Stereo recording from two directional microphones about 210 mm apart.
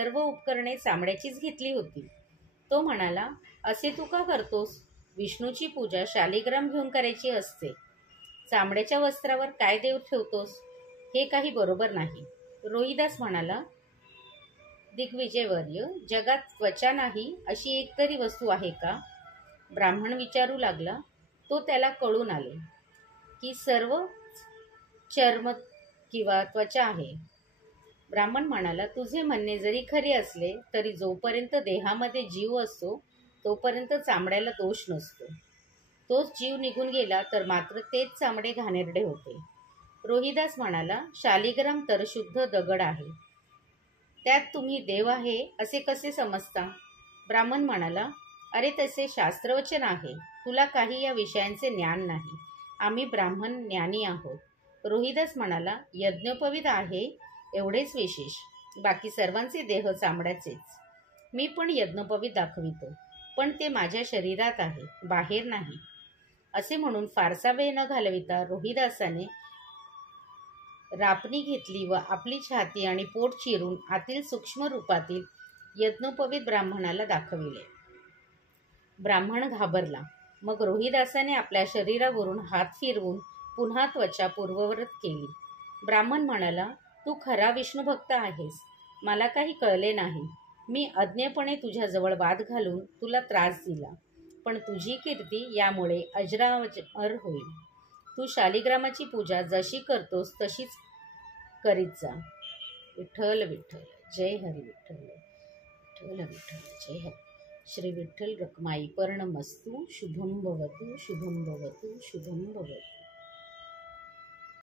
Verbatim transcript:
सर्व उपकरणे चामड्याचीच घेतली होती. तो म्हणाला, असे तू का करतोस? विष्णूची पूजा शालिग्राम घेऊन करायची असते. चामड्याच्या वस्त्रावर काय देव ठेवतोस? हे काही बरोबर नाही. रोहिदास म्हणाला, दिग्विजयवर्य, जगात त्वचा नाही अशी एक तरी वस्तू आहे का? ब्राह्मण विचारू लागला. तो त्याला कळून आले की सर्व चर्म किंवा त्वचा आहे. ब्राह्मण म्हणाला, तुझे म्हणणे जरी खरे असले तरी जोपर्यंत देहामध्ये जीव असतो तोपर्यंत चामड्याला दोष नसतो. तोच जीव निघून गेला तर मात्र तेच चामडे घाणेरडे होते. रोहिदास म्हणाला, शालिग्राम तर शुद्ध दगड आहे, त्यात तुम्ही देव आहे असे कसे समजता? ब्राह्मण म्हणाला, अरे तसे शास्त्रवचन आहे, तुला काही या विषयांचे ज्ञान नाही. आम्ही ब्राह्मण ज्ञानी आहोत. रोहिदास म्हणाला, यज्ञोपवीत आहे एवढेच विशेष, बाकी सर्वांचे देह चामड्याचेच. मी पण यज्ञोपवीत दाखवितो, पण ते माझ्या शरीरात आहे, बाहेर नाही. असे म्हणून फारसा वेळ न घालविता रोहिदासाने रापणी घेतली व आपली छाती आणि पोट चिरून आतील सूक्ष्म रूपातील यज्ञोपवीत ब्राह्मणाला दाखविले. ब्राह्मण घाबरला. मग रोहिदासाने आपल्या शरीरावरून हात फिरवून पुन्हा त्वचा पूर्ववत केली. ब्राह्मण म्हणाला, तू खरा विष्णुभक्त आहेस, मला काही कळले नाही. मी अज्ञपणे तुझ्याजवळ वाद घालून तुला त्रास दिला, पण तुझी कीर्ती यामुळे अजरामर होईल. तू शालिग्रामाची पूजा जशी करतोस तशीच करीत जा. विठ्ठल विठ्ठल जय हरी विठ्ठल, विठ्ठल विठ्ठल जय हरी. श्री विठ्ठल रखमाई पर्णमस्तु. शुभम भवतु, शुभम भवतु, शुभम भवतु.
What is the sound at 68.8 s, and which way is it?
A woman's voice, 35° right (ahead or behind).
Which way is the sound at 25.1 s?
35° right (ahead or behind).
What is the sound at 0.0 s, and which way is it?
A woman's voice, 35° right (ahead or behind).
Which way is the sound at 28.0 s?
35° right (ahead or behind).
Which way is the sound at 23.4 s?
35° right (ahead or behind).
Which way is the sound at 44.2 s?
35° right (ahead or behind).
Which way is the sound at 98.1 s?
35° right (ahead or behind).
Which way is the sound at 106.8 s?
40° right (ahead or behind).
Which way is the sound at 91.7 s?
35° right (ahead or behind).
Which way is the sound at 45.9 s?
35° right (ahead or behind).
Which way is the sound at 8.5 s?
35° right (ahead or behind).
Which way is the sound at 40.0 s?
35° right (ahead or behind).